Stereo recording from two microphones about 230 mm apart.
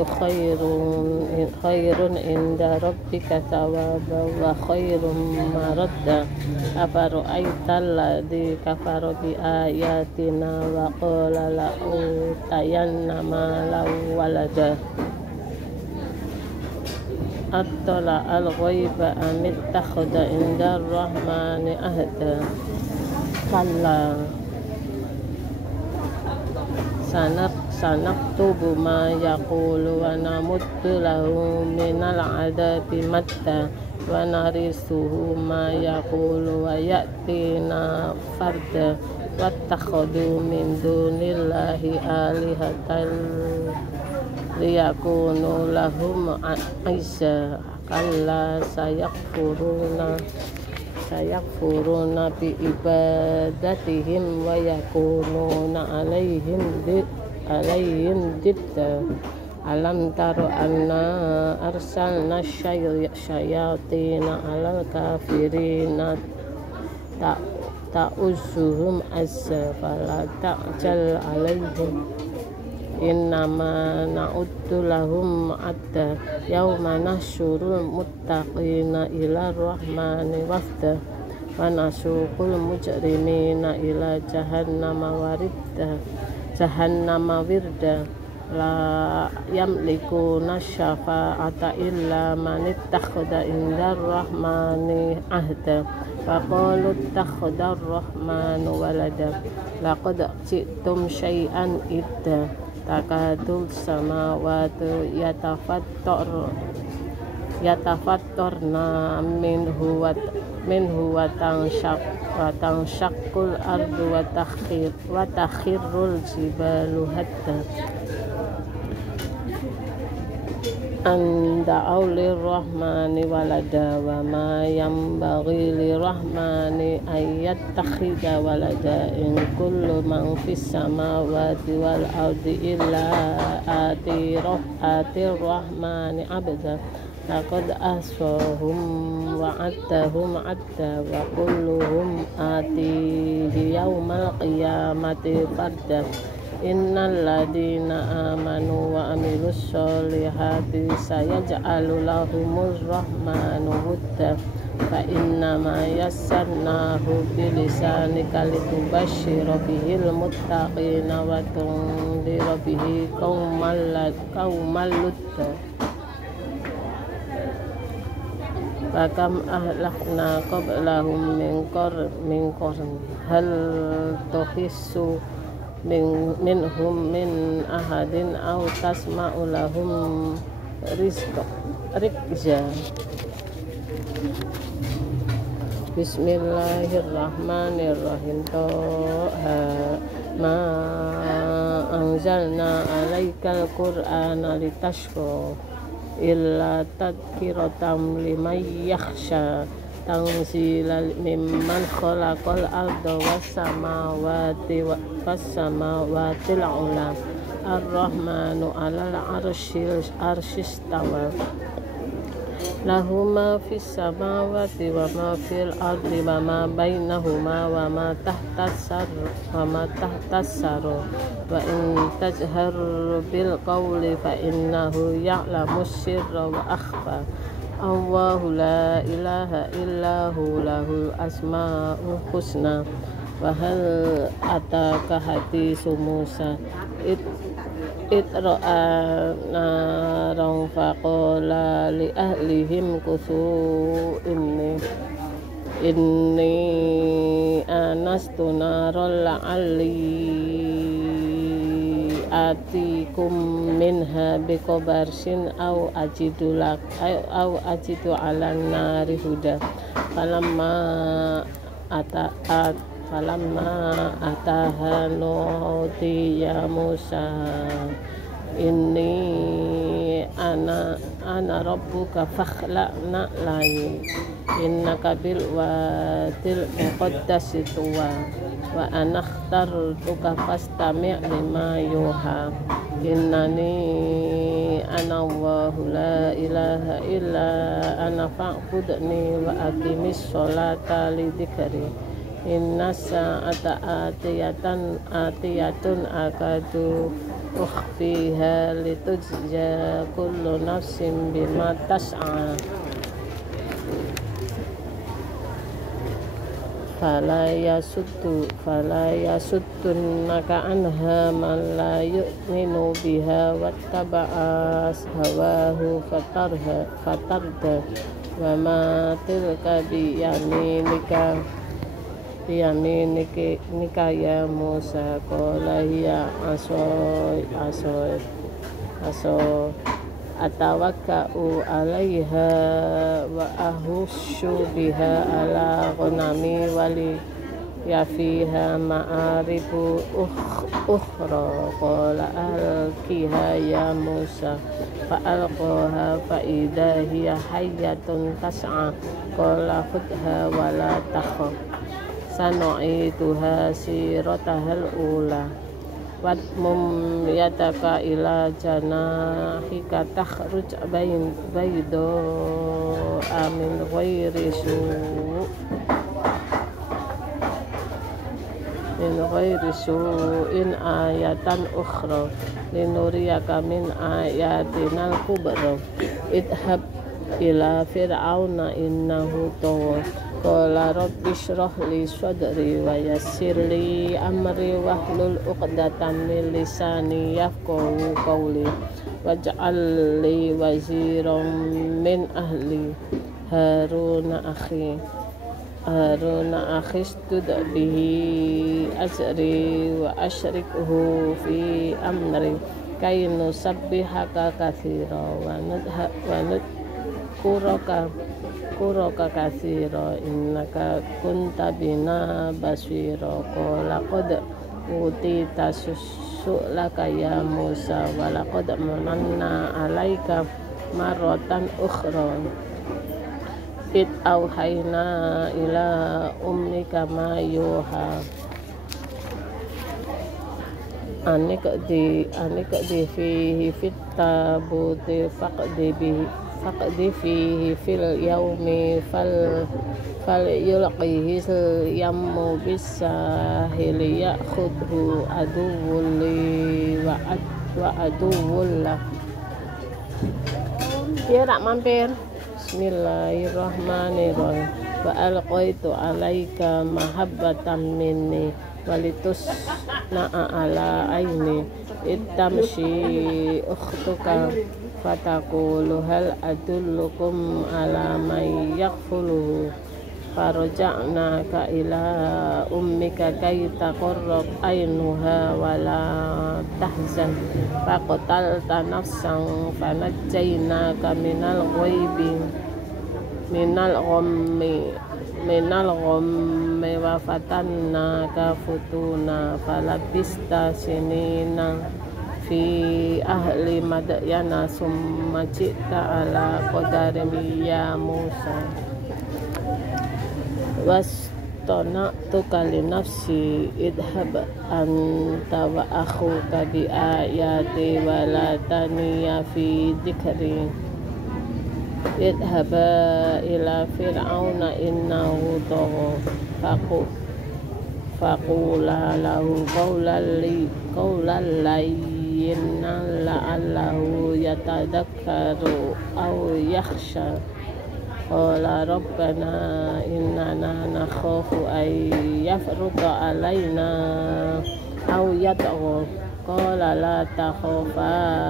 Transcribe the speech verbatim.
خير خير عند ربك ثوابا وخير مردا أفرأيت الذي كفر بآياتنا وقال لأوتين مالا ولدا أطلع الغيب أم اتخذ عند الرحمن عهدا كلا sanaktubu ma yaqulu wa namuddu lahu minal adabi matta wa narisuhu ma yaqulu wa ya'tina farda wattakhadhu min dunillahi alihatan liyakunu lahum aizza kalla sayakfuruna sayakfuruna bi ibadatihim wa yakununa alaihim di alaihim didda alam taro anna arsalna syayatina alal kafirina ta'uzuhum azza fala ta'jal alaihim innama na'uddu lahum adda yawma nahsyurul muttaqina ila rahmani wafda wa nasuqul mujrimina ila jahannama waridda jahannama wirda la yamlikuna syafa'ata illa man ittakhadha indar rahmani ahda faqalu ittakhadha ar-rahmanu walada laqad ji'tum syai'an idda takadul samawati yatafattar yatafattarna minhu wa minhu wa tanshaq wa tanshaqqul ardu wa takhir wa takhirrul jibalu hatta anda aulir rahmani walada wa ma yambaghi lirrahmani ayyattakhidha walada in kullu man fis samawati wal ardi illa ati atir rahmani abda laqad ahsahum wa addahum adda wa kulluhum atihi yawmal qiyamati farda innal ladina amanu wa amilus solihati sayaj'alu lahumur rahmanu wudda fa innama yassarnahu bilisanika litubashshira bihil muttaqina wa tundira bihi qaumal ludda Fakam ahlakna qablahum min qar min qarn hal tuhissu min minhum min ahadin aw tasma'u lahum rizqa rikza. Bismillahirrahmanirrahim. Toha ma anzalna alaikal qur'ana litashqa illa tadhkiratan liman yakhsha tanzilal mimman khalaqal arda was samawati was samawati al-ula ar-rahmanu 'alal 'arsyil arsyistawa lahu ma fis samawati wa ma fil ardi wa ma bainahuma wa ma tahtas sar wa ma tahtas sar wa in tajhar bil qawli fa innahu ya'lamu sirra wa akhfa Allahu la ilaha illahu lahul asma'ul husna wa hal ataka hadisu Musa it itra'a naran faqala li ahlihim kusu inni inni anastu naran la'alli atikum minha biqabarsin aw ajidu lak aw ajidu 'alan nari huda falamma ata'at falamma ataha nuti ya Musa inni ana ana rabbuka fakhla'na la'i innaka bil wadil muqaddasi tuwa وأنا اخترتك فاستمع لما يوحى إنني أنا الله لا إله إلا أنا فاعبدني وأقم الصلاة لذكري إن الساعة آتية آتية أكاد أخفيها لتجزى كل نفس بما تسعى فلا يسد فلا يسدنك عنها من لا يؤمن بها واتبع هواه فتردى وما تلك بيمينك بيمينك يا موسى قال هي عصاي عصاي عصاي أتوكأ عليها وأهش بها على غنمي ولي فيها مآرب أخرى قال ألقها يا موسى فألقاها فإذا هي حية تسعى قال خذها ولا تخف سنعيدها سيرتها الأولى وَاضْمُمْ يَدَكَ إِلَى جَنَاحِكَ تَخْرُجْ بَيْضَاءَ مِنْ غَيْرِ سُوءٍ مِنْ غَيْرِ سُوءٍ آيَةً أُخْرَى لِنُرِيَكَ مِنْ آيَاتِنَا الْكُبْرَى اذْهَبْ إِلَى فِرْعَوْنَ إِنَّهُ طَغَى قال رب اشرح لي صدري ويسر لي أمري واحلل عقدة من لساني يفقهوا قولي واجعل لي وزيرا من أهلي هارون أخي هارون أخي اشدد به أزري وأشركه في أمري كي نسبحك كثيرا ونذكرك Kuraka katsira innaka kunta bina basira qala qad utita su'laka ya Musa wa laqad manna alaika marratan ukhra id auhayna ila ummika ma yuha anikdi anikdi fihi fit tabuti faqdi bihi faqdi fihi fil yaumi fal fal yulqihi yammu bisahili ya'khudhu aduwwun li wa wa aduwwun lah. Ya nak mampir. Bismillahirrahmanirrahim. Wa alqaitu alaika mahabbatan minni walitus na'a ala aini ittamshi ukhtuka fatakulu hal adullukum ala may yakfuluhu faraja'naka ila ummika kay taqarrab ainuha wala tahzan faqatalta nafsan fanajjaynaka minal ghaibi minal ghammi minal ghammi wa fatannaka futuna falabista sinina fi ahli madyana summa ji'ta ala qadarim ya Musa wastana'tuka li nafsi idhab anta wa akhuka bi ayati wa la taniya fi dhikri idhaba ila fir'auna innahu tagha faqu faqula lahu qawlan li qawlan layyinan la'allahu yatadakkaru aw yakhsha qala rabbana innana nakhafu ay yafruta alaina aw yatagha qala la takhafa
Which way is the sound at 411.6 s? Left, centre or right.
Centre.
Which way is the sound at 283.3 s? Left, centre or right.
Centre.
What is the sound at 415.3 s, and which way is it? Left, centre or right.
A woman's voice, centre.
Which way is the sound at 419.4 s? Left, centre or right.
Centre.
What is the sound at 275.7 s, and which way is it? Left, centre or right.
A woman's voice, centre.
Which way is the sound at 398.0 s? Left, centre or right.
Centre.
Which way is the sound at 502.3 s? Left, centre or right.
Centre.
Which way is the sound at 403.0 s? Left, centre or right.
Centre.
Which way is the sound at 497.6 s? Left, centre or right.
Centre.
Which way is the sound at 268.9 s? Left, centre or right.
Centre.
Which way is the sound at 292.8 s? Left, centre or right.
Centre.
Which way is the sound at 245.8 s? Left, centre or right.
Centre.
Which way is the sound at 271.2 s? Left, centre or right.
Centre.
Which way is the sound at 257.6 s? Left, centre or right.
Centre.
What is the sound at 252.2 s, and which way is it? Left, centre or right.
Music, centre.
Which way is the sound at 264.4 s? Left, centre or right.
Centre.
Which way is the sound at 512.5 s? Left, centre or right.
Centre.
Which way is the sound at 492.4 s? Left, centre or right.
Centre.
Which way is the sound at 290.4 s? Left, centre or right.
Centre.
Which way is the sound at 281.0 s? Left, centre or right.
Centre.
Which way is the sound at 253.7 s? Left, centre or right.
Centre.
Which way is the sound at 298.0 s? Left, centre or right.
Centre.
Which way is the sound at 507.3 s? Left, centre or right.
Centre.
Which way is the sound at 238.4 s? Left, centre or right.
Centre.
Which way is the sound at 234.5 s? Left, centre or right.
Centre.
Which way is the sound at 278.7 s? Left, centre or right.
Centre.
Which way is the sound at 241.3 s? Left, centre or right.
Centre.